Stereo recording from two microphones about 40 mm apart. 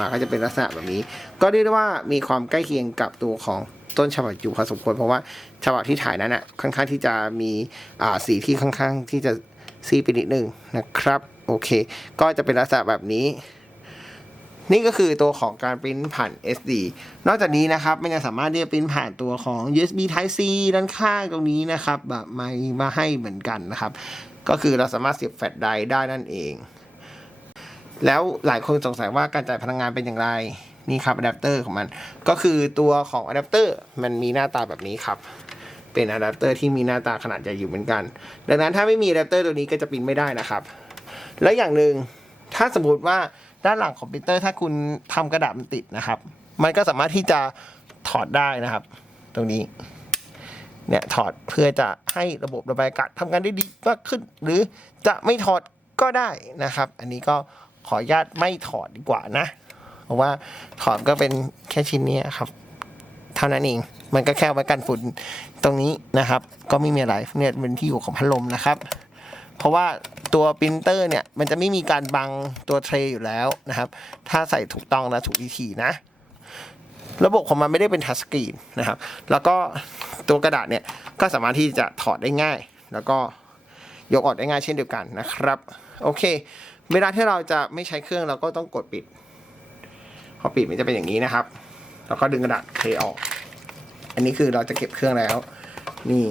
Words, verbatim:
ก็จะเป็นลักษณะแบบนี้ก็เรียกได้ว่ามีความใกล้เคียงกับตัวของต้นฉบับอยู่พอสมควรเพราะว่าฉบับที่ถ่ายนั้นอ่ะค่อนข้างที่จะมีอ่าสีที่ค่อนข้างที่จะซีดไปนิดนึงนะครับโอเคก็จะเป็นลักษณะแบบนี้นี่ก็คือตัวของการปริ้นผ่าน เอส ดี นอกจากนี้นะครับมันยังสามารถที่จะปริ้นผ่านตัวของ ยู เอส บี Type C ด้านข้างตรงนี้นะครับแบบมามาให้เหมือนกันนะครับก็คือเราสามารถเสียบแฟลชไดรฟ์ได้นั่นเองแล้วหลายคนสงสัยว่าการจ่ายพลังงานเป็นอย่างไรนี่ครับอะแดปเตอร์ของมันก็คือตัวของอะแดปเตอร์มันมีหน้าตาแบบนี้ครับเป็นอะแดปเตอร์ที่มีหน้าตาขนาดใหญ่อยู่เหมือนกันดังนั้นถ้าไม่มีอะแดปเตอร์ตัวนี้ก็จะปริ้นไม่ได้นะครับและอย่างหนึ่งถ้าสมมติว่าด้านหลังคอมพิวเตอร์ถ้าคุณทำกระดาษมันติดนะครับมันก็สามารถที่จะถอดได้นะครับตรงนี้เนี่ยถอดเพื่อจะให้ระบบระบายอากาศทำงานได้ดีมากขึ้นหรือจะไม่ถอดก็ได้นะครับอันนี้ก็ขออนุญาตไม่ถอดดีกว่านะเพราะว่าถอดก็เป็นแค่ชิ้นนี้ครับเท่านั้นเองมันก็แค่ไว้กันฝุ่นตรงนี้นะครับก็ไม่มีอะไรเนี่ยเป็นที่อยู่ของพัดลมนะครับเพราะว่าตัวปรินเตอร์เนี่ยมันจะไม่มีการบังตัวเทรย์อยู่แล้วนะครับถ้าใส่ถูกต้องนะถูกวิธีนะระบบของมันไม่ได้เป็นทัชสกรีนนะครับแล้วก็ตัวกระดาษเนี่ยก็สามารถที่จะถอดได้ง่ายแล้วก็ยกออกได้ง่ายเช่นเดียวกันนะครับโอเคเวลาที่เราจะไม่ใช้เครื่องเราก็ต้องกดปิดพอปิดมันจะเป็นอย่างนี้นะครับแล้วก็ดึงกระดาษเทออกอันนี้คือเราจะเก็บเครื่องแล้วนี่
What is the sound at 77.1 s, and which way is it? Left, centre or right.
Speech, centre.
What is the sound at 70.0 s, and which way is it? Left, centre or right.
Typing, centre.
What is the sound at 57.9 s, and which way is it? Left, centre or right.
Speech, centre.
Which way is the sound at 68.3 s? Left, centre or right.
Centre.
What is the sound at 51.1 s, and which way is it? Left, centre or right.
Speech, right.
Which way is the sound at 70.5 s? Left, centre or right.
Centre.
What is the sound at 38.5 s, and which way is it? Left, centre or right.
Speech, centre.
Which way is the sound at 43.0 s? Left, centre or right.
Centre.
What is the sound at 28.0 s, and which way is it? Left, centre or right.
Speech, centre.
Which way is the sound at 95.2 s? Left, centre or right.
Centre.